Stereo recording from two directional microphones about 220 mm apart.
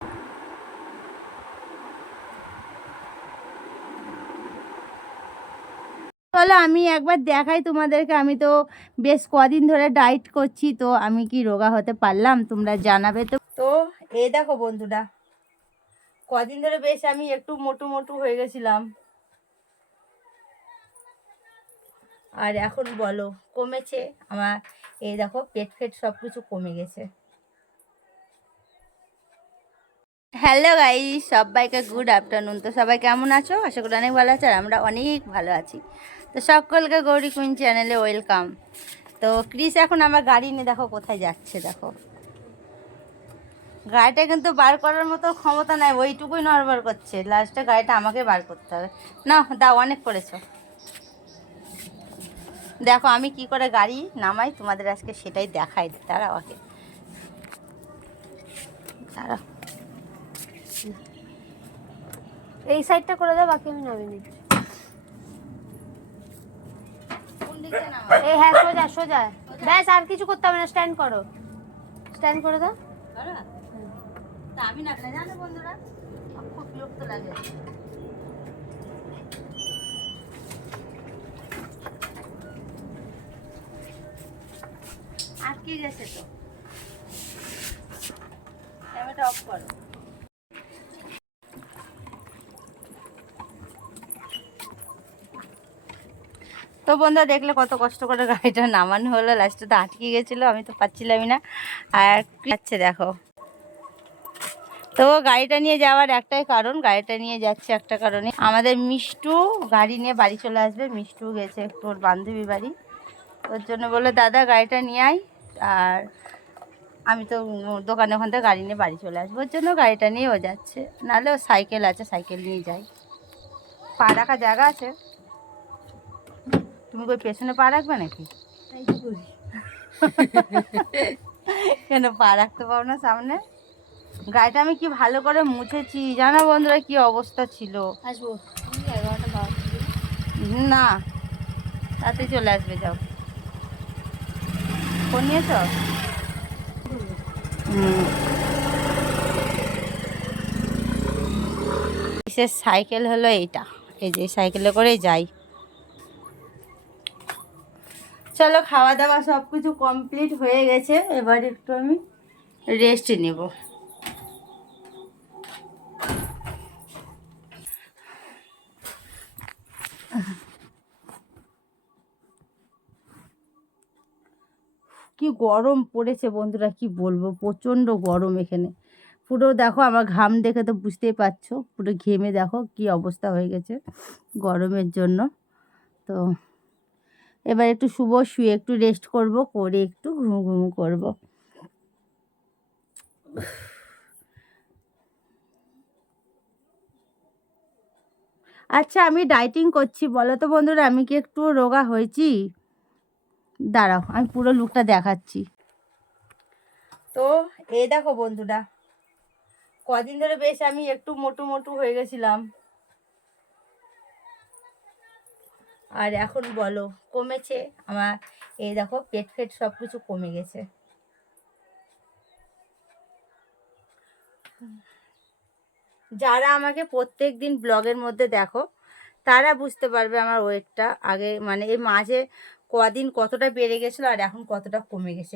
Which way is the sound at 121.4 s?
Centre (ahead or behind).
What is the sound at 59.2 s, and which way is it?
Speech, 5° left (ahead or behind).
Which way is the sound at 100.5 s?
5° left (ahead or behind).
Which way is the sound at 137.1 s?
40° right (ahead or behind).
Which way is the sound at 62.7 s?
30° right (ahead or behind).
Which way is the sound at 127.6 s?
35° right (ahead or behind).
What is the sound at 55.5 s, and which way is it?
A woman's voice, 35° right (ahead or behind).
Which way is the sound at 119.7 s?
5° right (ahead or behind).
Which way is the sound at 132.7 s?
40° right (ahead or behind).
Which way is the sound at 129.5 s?
30° right (ahead or behind).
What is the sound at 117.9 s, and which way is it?
A woman's voice, centre (ahead or behind).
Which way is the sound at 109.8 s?
10° right (ahead or behind).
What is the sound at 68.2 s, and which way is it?
A woman's voice, 25° right (ahead or behind).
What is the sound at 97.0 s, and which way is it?
Speech, 40° right (ahead or behind).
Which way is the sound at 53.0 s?
Centre (ahead or behind).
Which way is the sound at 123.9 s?
30° right (ahead or behind).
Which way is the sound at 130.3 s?
30° right (ahead or behind).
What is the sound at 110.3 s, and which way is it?
A woman's voice, 35° right (ahead or behind).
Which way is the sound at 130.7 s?
15° left (ahead or behind).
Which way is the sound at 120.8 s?
40° right (ahead or behind).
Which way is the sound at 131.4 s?
25° right (ahead or behind).